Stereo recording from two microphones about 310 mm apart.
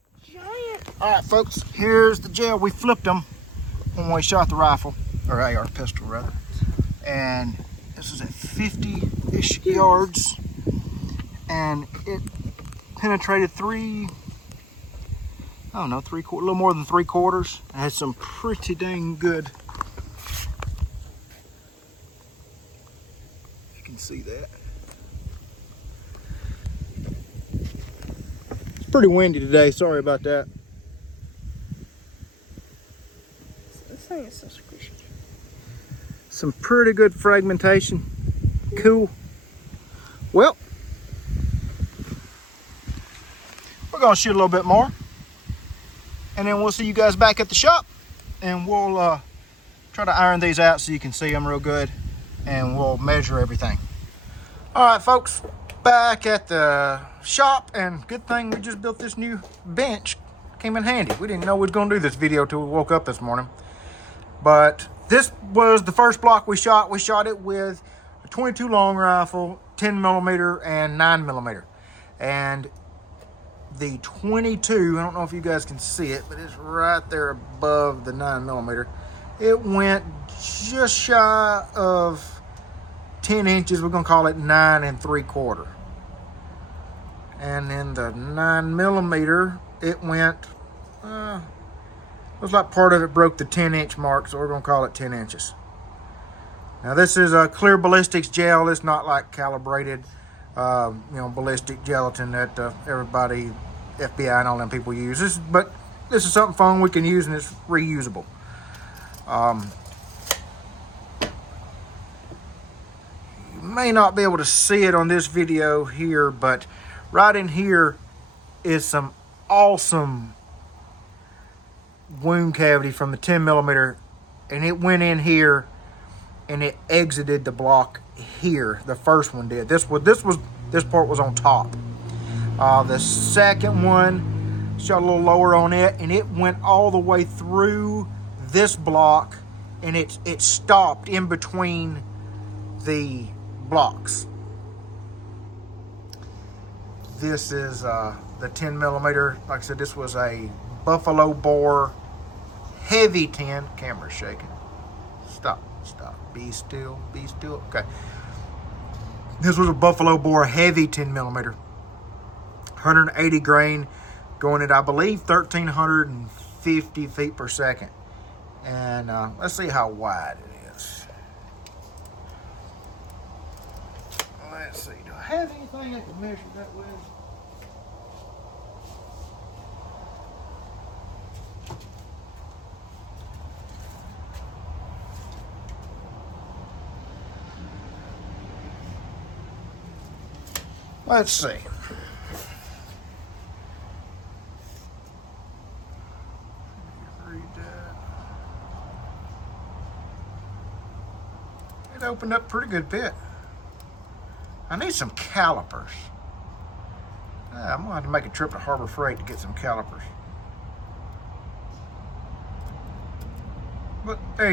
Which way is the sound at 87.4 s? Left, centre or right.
Centre.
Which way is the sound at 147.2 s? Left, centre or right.
Centre.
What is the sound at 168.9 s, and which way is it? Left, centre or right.
Speech, centre.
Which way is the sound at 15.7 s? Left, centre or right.
Centre.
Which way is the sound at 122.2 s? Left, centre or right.
Centre.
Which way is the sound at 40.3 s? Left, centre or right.
Centre.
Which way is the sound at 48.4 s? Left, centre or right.
Centre.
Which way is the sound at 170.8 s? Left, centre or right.
Centre.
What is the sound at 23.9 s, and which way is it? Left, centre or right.
Speech, right.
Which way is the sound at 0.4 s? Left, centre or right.
Centre.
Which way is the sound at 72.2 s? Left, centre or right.
Centre.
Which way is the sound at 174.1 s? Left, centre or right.
Centre.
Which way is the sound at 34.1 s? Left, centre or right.
Centre.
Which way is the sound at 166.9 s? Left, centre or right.
Centre.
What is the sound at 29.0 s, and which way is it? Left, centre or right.
Speech, left.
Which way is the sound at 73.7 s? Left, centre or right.
Centre.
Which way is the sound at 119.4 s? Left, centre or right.
Centre.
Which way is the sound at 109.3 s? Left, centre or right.
Centre.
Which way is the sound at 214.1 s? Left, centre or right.
Centre.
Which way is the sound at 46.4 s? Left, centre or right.
Centre.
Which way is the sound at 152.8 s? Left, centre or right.
Centre.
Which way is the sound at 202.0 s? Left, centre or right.
Centre.